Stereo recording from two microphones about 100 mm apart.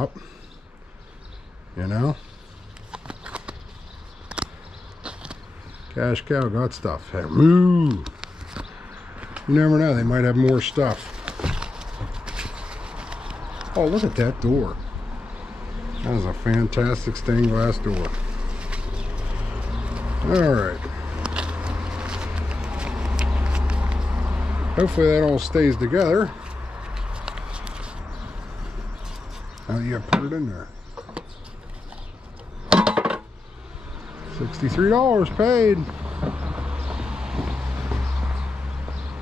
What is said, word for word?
You know? Cash cow got stuff. Hey, woo! You never know, they might have more stuff. Oh, look at that door. That is a fantastic stained glass door. Alright. Hopefully that all stays together. Now you gotta put it in there. sixty-three dollars paid.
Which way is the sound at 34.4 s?
5° right (ahead or behind).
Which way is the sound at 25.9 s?
5° right (ahead or behind).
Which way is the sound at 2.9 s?
10° right (ahead or behind).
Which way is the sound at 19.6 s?
10° right (ahead or behind).